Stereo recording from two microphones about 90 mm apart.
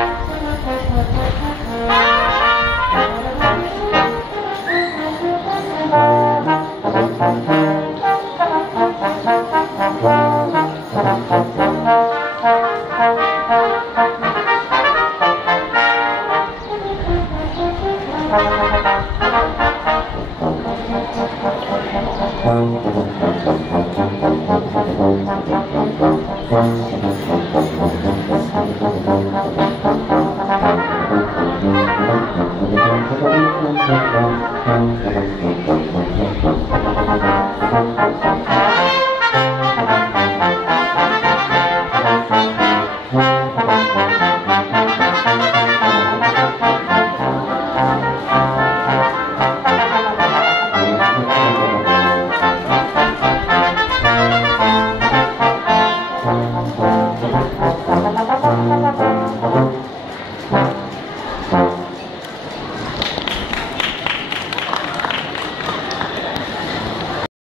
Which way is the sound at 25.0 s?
Centre (ahead or behind).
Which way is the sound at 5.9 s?
30° right (ahead or behind).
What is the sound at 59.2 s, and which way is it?
Music, centre (ahead or behind).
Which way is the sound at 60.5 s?
35° right (ahead or behind).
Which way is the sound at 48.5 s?
25° right (ahead or behind).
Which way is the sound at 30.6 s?
10° right (ahead or behind).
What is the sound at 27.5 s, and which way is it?
Music, centre (ahead or behind).